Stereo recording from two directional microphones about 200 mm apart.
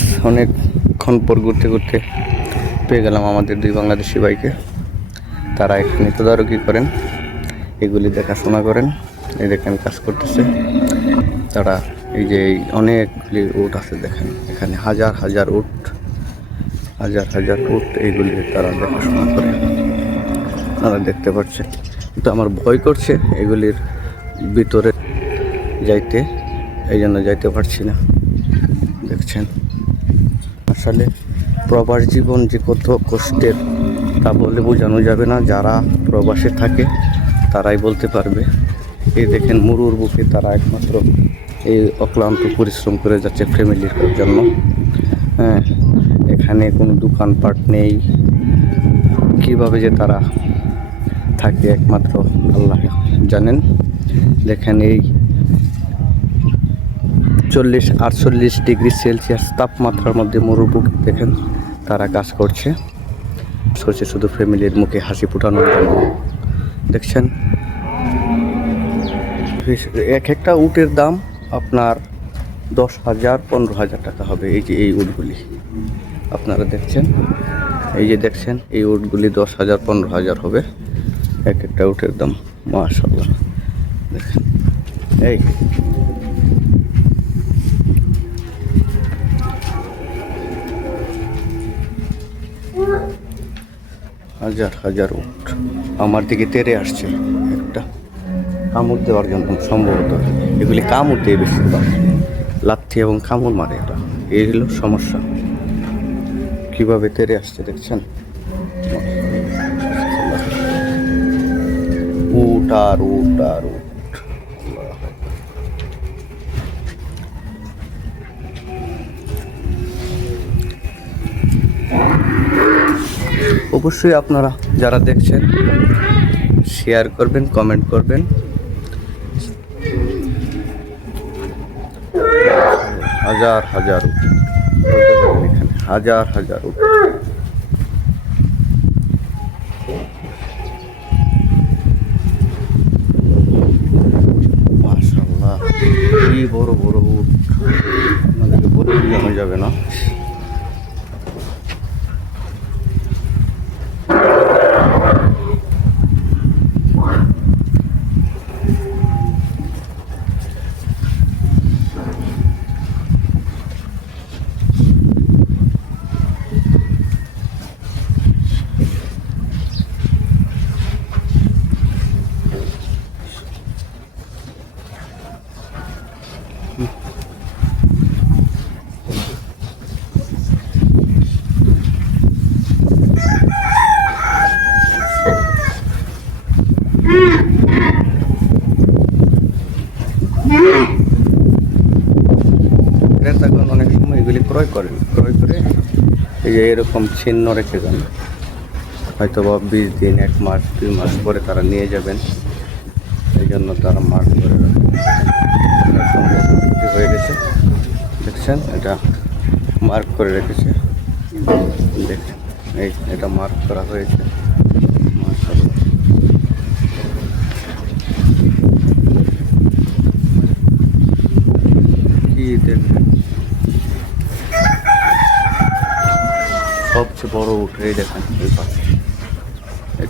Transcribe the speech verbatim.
অনেকক্ষণ পর ঘুরতে ঘুরতে পেয়ে গেলাম আমাদের দুই বাংলাদেশি ভাইকে। তারা এখানে তদারকি করেন, এগুলি দেখাশোনা করেন। এই দেখেন কাজ করতেছে তারা। এই যে অনেকগুলি উট আছে দেখেন, এখানে হাজার হাজার উট, হাজার হাজার উট, এইগুলি তারা দেখাশোনা করে। আপনারা দেখতে পাচ্ছেন, কিন্তু আমার ভয় করছে এগুলির ভিতরে যাইতে, এই জন্য যাইতে পারছি না। দেখছেন আসলে প্রবাস জীবন যে কত কষ্টের তা বলে বোঝানো যাবে না। যারা প্রবাসে থাকে তারাই বলতে পারবে। এই দেখেন মরুর বুকে তারা একমাত্র এই অক্লান্ত পরিশ্রম করে যাচ্ছে ফ্যামিলির জন্য। হ্যাঁ, এখানে কোনো দোকানপাট নেই, কীভাবে যে তারা থাকে একমাত্র আল্লাহ জানেন। দেখেন এই চল্লিশ আটচল্লিশ ডিগ্রি সেলসিয়াস তাপমাত্রার মধ্যে মরুভূমি দেখেন তারা কাজ করছে করছে শুধু ফ্যামিলির মুখে হাসি ফোটানোর জন্য। দেখছেন এক একটা উটের দাম আপনার দশ হাজার পনেরো হাজার টাকা হবে। এই যে এই উটগুলি আপনারা দেখছেন, এই যে দেখছেন এই উটগুলি দশ হাজার পনেরো হাজার হবে এক একটা উটের দাম। মাশাআল্লাহ দেখেন, এই হাজার হাজার উট আমার দিকে তেড়ে আসছে একটা কামড় দেওয়ার জন্য। সম্ভবত এগুলি কামড় দিয়ে বেশি লাথি এবং কামড় মারে, এটা এই হলো সমস্যা। কীভাবে তেড়ে আসছে দেখছেন। উট আর উট আর উট। অবশ্যই আপনারা যারা দেখছেন শেয়ার করবেন, কমেন্ট করবেন। হাজার হাজার এখানে হাজার হাজার উট। মাশাআল্লাহ কি বড় বড় উট, আমাদেরকে বলে বোঝানো যাবে না। ক্রেতাগণ অনেক সময় এগুলি ক্রয় করেন, ক্রয় করে এই যে এরকম ছিন্ন রেখে যান। হয়তো বা বিশ দিন এক মাস দুই মাস পরে তারা নিয়ে যাবেন, এই জন্য তারা মার্ক করে রাখেন। হয়ে গেছে দেখছেন, এটা মার্ক করে রেখেছে দেখছেন, এই এটা মার্ক করা হয়েছে। সবচেয়ে বড় উট এই দেখেন, এই পাশে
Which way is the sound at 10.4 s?
60° left (ahead or behind).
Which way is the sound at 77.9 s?
10° left (ahead or behind).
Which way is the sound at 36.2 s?
5° left (ahead or behind).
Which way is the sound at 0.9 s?
5° right (ahead or behind).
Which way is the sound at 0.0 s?
10° right (ahead or behind).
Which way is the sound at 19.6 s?
30° right (ahead or behind).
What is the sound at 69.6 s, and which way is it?
Speech, 10° left (ahead or behind).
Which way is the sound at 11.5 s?
5° right (ahead or behind).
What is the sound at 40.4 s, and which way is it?
Speech, 30° left (ahead or behind).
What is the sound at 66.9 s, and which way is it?
Speech, centre (ahead or behind).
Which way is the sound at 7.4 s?
15° right (ahead or behind).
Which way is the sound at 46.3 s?
10° left (ahead or behind).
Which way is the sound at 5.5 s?
5° right (ahead or behind).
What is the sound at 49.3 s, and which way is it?
Speech, 5° left (ahead or behind).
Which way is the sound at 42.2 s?
5° left (ahead or behind).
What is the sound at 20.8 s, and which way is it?
Speech, 5° left (ahead or behind).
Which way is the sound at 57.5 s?
10° left (ahead or behind).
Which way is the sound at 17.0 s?
Centre (ahead or behind).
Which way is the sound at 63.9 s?
Centre (ahead or behind).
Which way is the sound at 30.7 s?
15° left (ahead or behind).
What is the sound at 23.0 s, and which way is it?
Speech, centre (ahead or behind).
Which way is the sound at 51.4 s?
15° left (ahead or behind).